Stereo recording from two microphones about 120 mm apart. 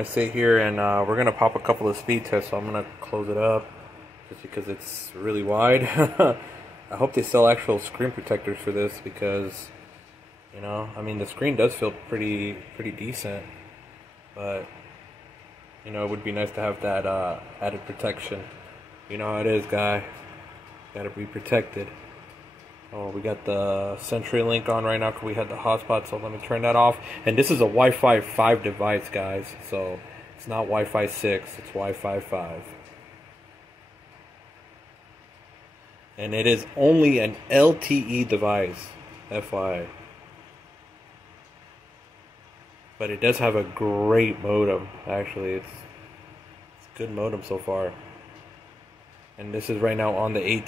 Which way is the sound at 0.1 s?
10° right (ahead or behind).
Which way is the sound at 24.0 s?
Centre (ahead or behind).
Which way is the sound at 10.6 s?
10° right (ahead or behind).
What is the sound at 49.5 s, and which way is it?
Speech, 5° right (ahead or behind).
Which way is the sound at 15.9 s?
15° right (ahead or behind).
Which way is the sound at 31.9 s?
5° right (ahead or behind).